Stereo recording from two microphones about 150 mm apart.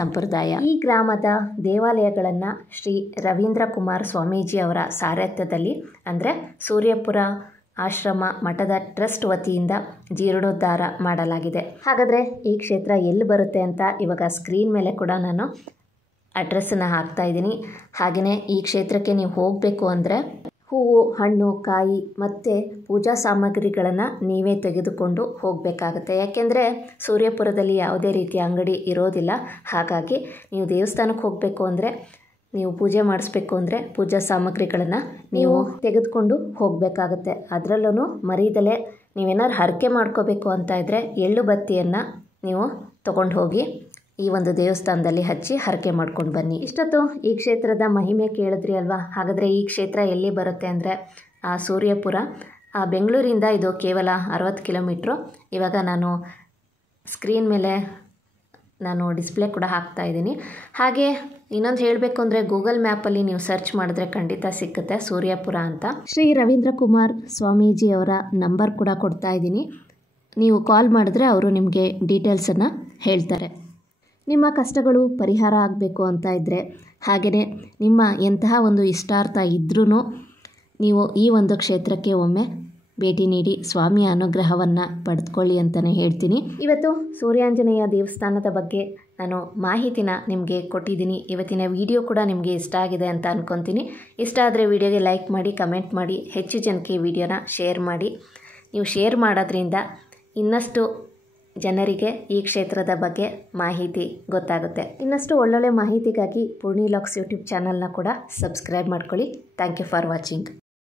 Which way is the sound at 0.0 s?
20° left (ahead or behind).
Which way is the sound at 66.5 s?
25° left (ahead or behind).